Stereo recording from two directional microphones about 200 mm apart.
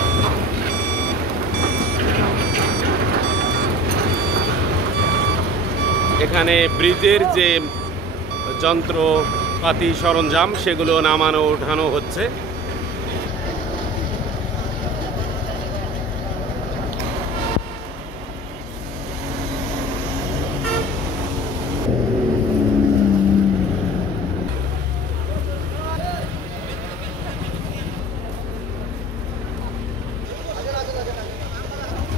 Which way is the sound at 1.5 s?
45° right (ahead or behind).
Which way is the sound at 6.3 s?
Centre (ahead or behind).